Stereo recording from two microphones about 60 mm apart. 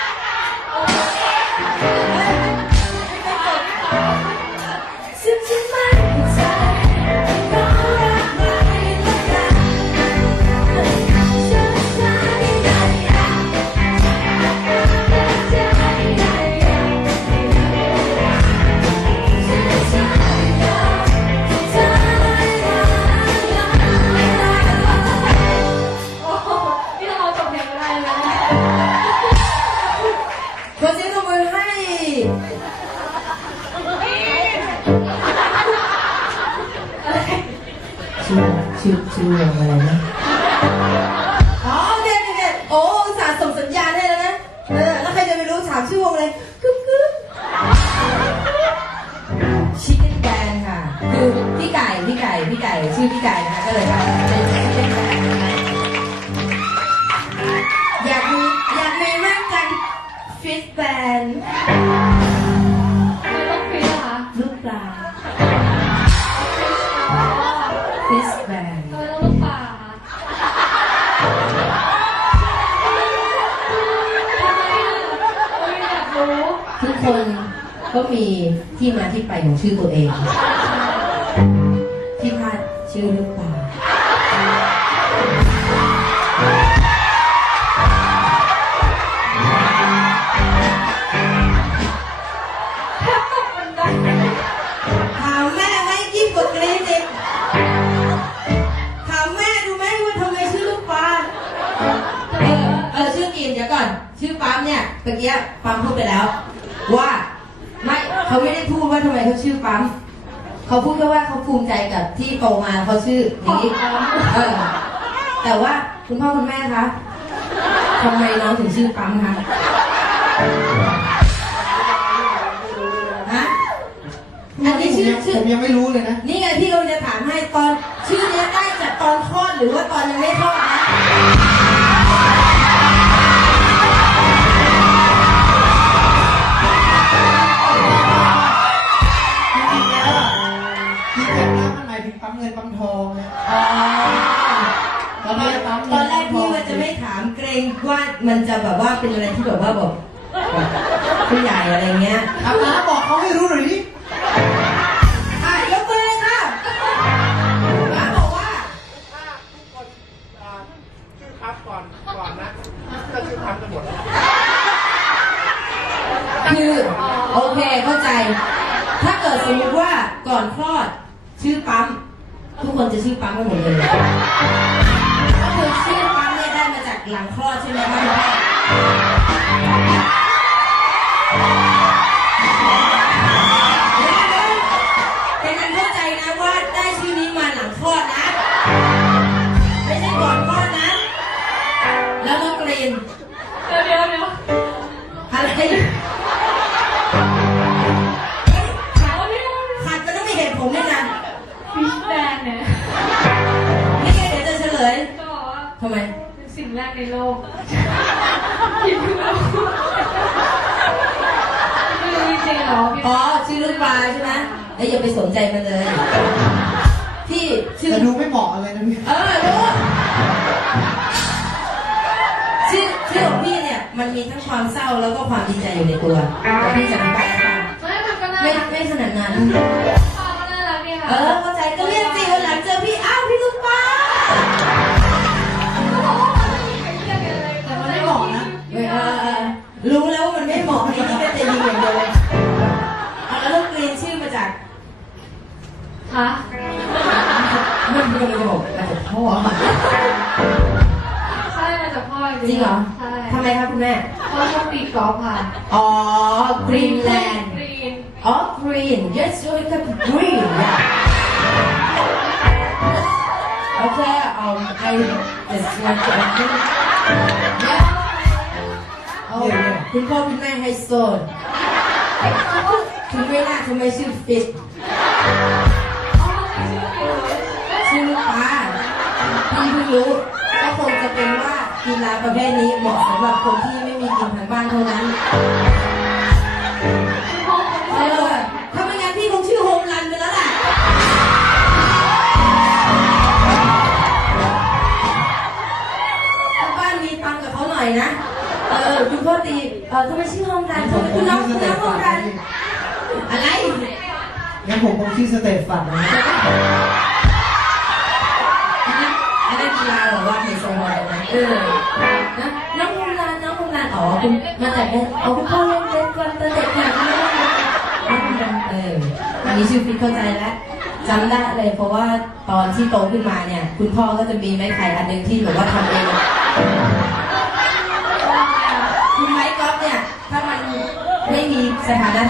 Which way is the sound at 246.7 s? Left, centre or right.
Left.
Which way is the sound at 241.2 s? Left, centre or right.
Right.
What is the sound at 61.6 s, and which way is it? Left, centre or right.
Music, centre.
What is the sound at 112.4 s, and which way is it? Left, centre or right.
A man's voice, centre.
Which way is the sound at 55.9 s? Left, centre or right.
Centre.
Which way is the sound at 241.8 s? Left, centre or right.
Centre.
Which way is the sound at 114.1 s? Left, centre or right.
Right.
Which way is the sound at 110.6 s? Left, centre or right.
Centre.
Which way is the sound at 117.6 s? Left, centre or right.
Right.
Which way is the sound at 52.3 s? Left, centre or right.
Centre.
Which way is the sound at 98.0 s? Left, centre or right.
Centre.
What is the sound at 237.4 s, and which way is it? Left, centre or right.
Music, centre.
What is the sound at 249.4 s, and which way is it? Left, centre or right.
Chuckle, right.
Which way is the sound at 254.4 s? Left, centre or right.
Centre.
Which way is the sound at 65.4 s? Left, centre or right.
Centre.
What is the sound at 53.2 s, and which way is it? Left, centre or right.
Speech, centre.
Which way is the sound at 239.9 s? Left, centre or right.
Centre.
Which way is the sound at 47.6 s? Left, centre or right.
Centre.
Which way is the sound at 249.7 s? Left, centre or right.
Centre.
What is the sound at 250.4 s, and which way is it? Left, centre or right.
Music, centre.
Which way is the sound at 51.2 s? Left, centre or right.
Centre.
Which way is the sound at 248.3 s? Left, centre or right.
Right.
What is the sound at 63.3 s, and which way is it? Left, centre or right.
Music, centre.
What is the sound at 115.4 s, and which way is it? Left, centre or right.
A man's voice, centre.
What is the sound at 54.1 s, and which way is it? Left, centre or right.
Music, centre.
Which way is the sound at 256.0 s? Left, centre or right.
Centre.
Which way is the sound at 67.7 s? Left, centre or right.
Centre.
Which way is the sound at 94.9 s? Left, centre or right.
Centre.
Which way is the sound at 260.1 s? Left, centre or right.
Centre.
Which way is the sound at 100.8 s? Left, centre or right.
Centre.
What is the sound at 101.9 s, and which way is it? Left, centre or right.
Music, centre.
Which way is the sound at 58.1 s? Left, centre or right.
Centre.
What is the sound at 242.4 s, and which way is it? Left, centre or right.
Music, centre.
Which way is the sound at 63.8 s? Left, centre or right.
Centre.